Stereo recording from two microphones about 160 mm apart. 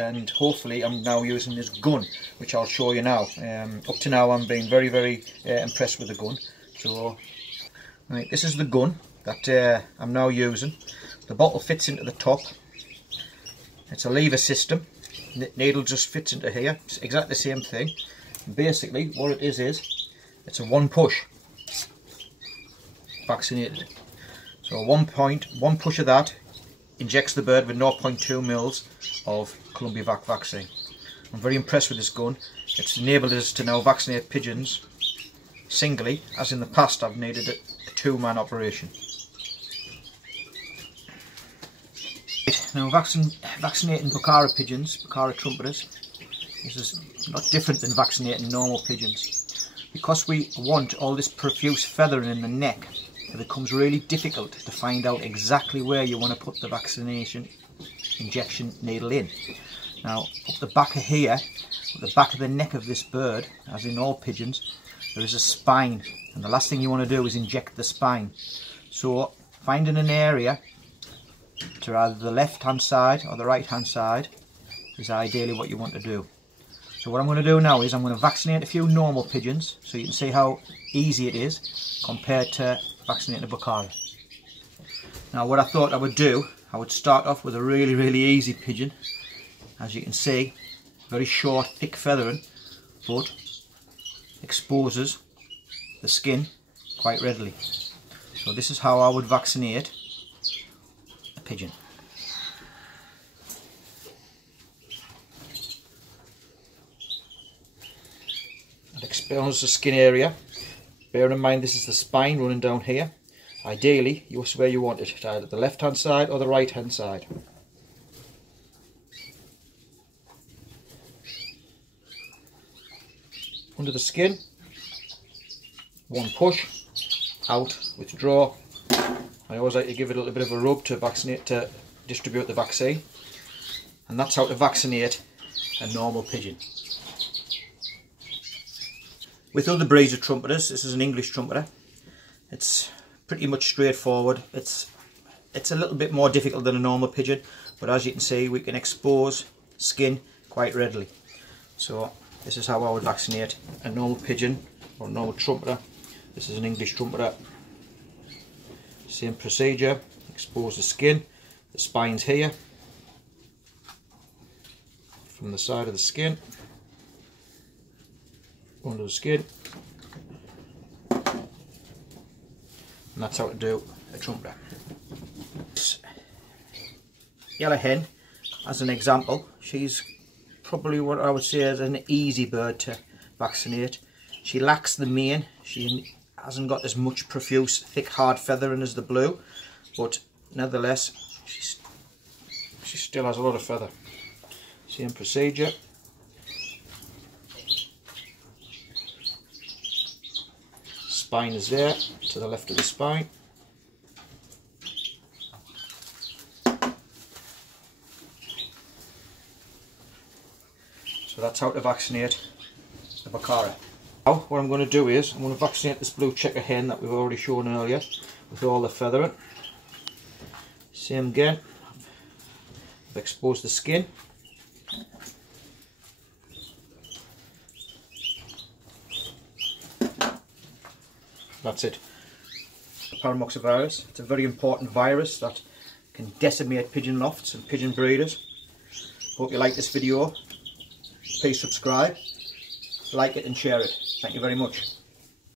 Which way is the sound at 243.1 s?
25° right (ahead or behind).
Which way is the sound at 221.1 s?
10° right (ahead or behind).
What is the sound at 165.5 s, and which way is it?
Speech, 10° right (ahead or behind).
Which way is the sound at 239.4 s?
20° right (ahead or behind).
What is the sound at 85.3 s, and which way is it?
Speech, 10° right (ahead or behind).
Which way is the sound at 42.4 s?
5° right (ahead or behind).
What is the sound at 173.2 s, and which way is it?
Speech, 5° right (ahead or behind).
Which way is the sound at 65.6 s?
10° right (ahead or behind).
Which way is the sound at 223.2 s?
10° right (ahead or behind).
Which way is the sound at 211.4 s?
5° right (ahead or behind).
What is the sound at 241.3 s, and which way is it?
Speech, 25° right (ahead or behind).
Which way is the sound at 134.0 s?
5° right (ahead or behind).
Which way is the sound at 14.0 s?
10° right (ahead or behind).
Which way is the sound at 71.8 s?
10° right (ahead or behind).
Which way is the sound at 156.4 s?
10° right (ahead or behind).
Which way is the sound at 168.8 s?
10° right (ahead or behind).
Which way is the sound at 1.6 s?
10° right (ahead or behind).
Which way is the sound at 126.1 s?
10° right (ahead or behind).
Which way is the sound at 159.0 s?
10° right (ahead or behind).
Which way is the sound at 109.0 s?
5° right (ahead or behind).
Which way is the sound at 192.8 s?
5° right (ahead or behind).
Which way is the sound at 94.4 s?
10° right (ahead or behind).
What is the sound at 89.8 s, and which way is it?
Speech, 10° right (ahead or behind).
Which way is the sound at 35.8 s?
10° right (ahead or behind).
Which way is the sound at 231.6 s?
5° right (ahead or behind).